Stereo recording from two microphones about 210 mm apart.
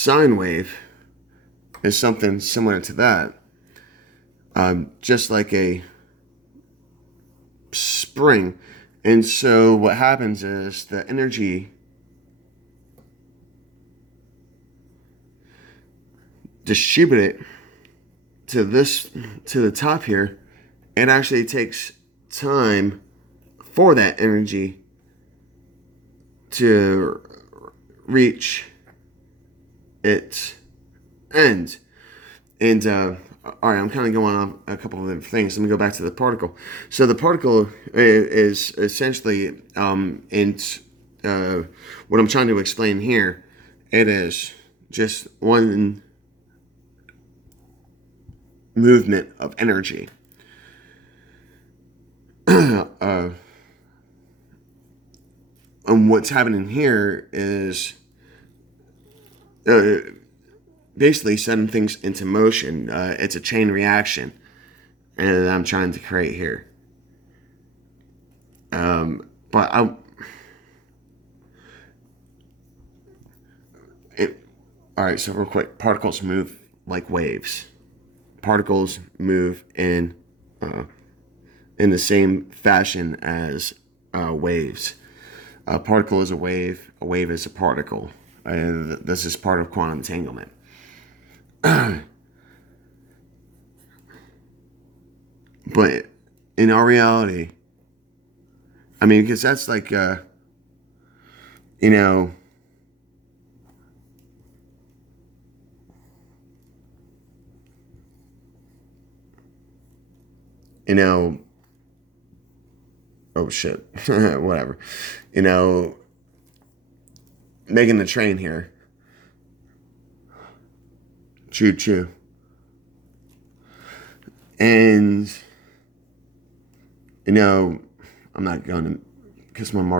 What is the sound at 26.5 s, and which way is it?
Speech, 40° right (ahead or behind).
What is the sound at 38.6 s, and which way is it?
Speech, 40° right (ahead or behind).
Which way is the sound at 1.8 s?
40° right (ahead or behind).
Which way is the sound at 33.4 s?
40° right (ahead or behind).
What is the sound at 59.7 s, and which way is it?
A man's voice, 40° right (ahead or behind).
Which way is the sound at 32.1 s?
35° right (ahead or behind).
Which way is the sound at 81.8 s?
40° right (ahead or behind).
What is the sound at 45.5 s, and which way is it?
A man's voice, 40° right (ahead or behind).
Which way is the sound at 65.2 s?
40° right (ahead or behind).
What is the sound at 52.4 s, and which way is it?
Throat clearing, 45° right (ahead or behind).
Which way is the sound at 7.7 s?
40° right (ahead or behind).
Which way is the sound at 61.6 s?
40° right (ahead or behind).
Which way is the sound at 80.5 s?
40° right (ahead or behind).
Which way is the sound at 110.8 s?
45° right (ahead or behind).